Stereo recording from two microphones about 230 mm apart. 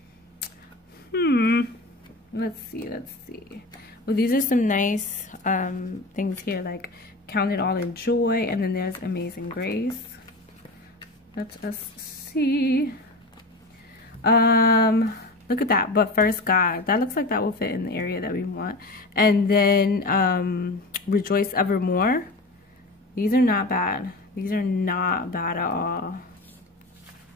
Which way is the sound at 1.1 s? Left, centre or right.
Left.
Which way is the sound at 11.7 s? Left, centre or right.
Left.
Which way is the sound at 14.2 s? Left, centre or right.
Left.